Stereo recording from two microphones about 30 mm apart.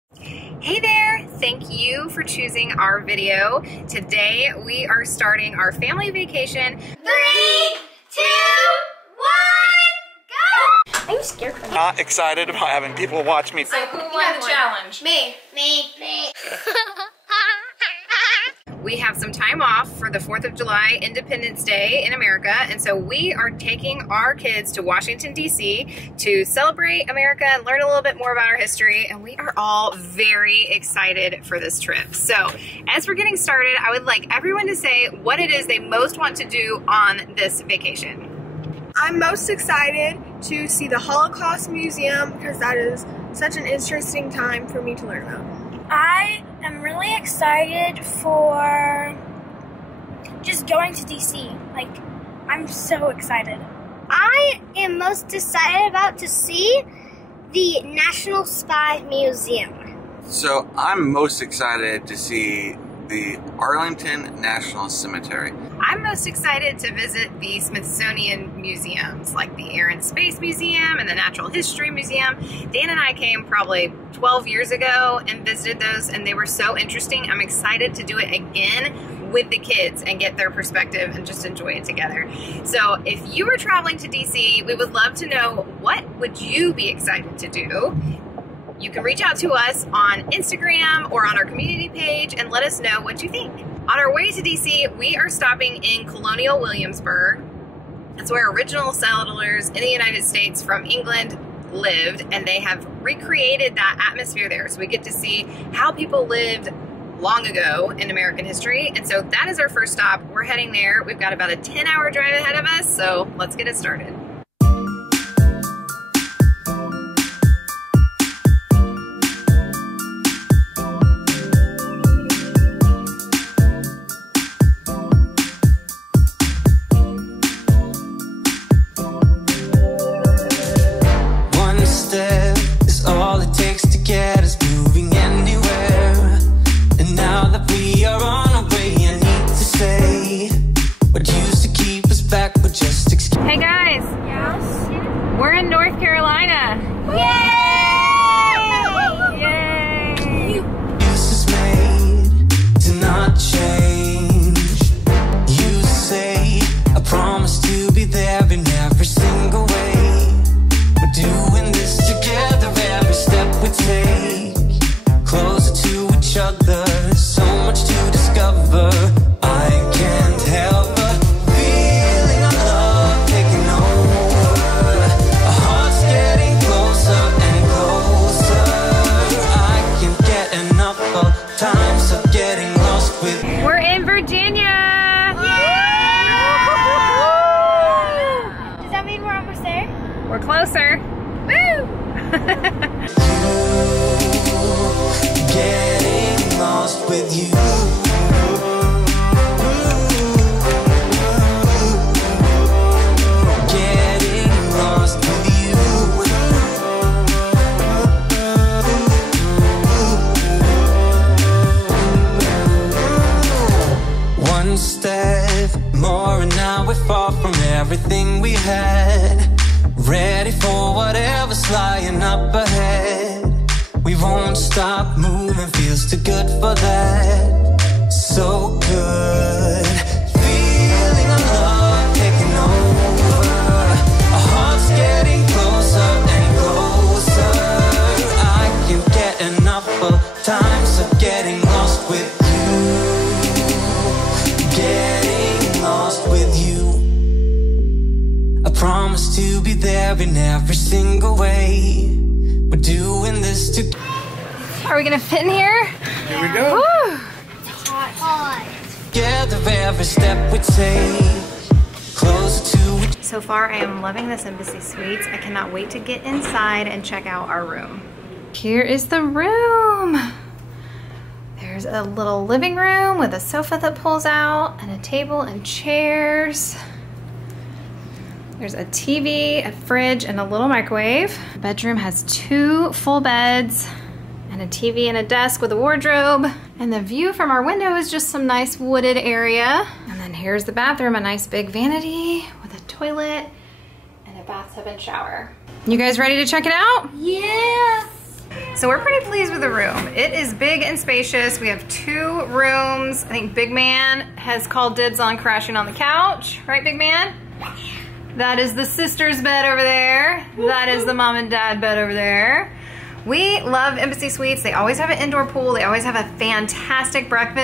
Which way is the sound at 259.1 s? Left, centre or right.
Centre.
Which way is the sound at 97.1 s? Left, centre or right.
Centre.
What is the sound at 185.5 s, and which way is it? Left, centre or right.
Vehicle, centre.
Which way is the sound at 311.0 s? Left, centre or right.
Left.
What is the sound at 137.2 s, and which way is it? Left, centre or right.
Music, centre.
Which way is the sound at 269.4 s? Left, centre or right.
Centre.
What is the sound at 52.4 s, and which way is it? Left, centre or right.
A woman's voice, centre.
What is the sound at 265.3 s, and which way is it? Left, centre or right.
A woman's voice, centre.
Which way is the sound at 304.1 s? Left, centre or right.
Left.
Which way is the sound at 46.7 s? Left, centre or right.
Right.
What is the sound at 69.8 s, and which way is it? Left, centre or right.
A woman's voice, centre.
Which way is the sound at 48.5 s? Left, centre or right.
Centre.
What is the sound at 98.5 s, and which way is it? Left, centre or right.
A woman's voice, centre.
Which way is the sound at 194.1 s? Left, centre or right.
Centre.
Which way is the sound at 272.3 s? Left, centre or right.
Centre.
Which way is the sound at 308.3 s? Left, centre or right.
Left.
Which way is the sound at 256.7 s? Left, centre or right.
Centre.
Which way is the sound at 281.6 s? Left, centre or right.
Left.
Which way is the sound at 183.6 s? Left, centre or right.
Left.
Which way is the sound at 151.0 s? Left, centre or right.
Centre.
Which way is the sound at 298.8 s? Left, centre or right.
Centre.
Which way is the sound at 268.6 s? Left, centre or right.
Left.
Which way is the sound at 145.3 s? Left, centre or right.
Left.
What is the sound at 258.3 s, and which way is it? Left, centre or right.
A woman's voice, centre.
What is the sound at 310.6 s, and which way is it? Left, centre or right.
Speech, left.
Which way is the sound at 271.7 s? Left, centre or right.
Centre.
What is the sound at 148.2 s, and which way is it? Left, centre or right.
Crowd, centre.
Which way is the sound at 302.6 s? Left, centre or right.
Centre.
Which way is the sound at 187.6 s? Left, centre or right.
Centre.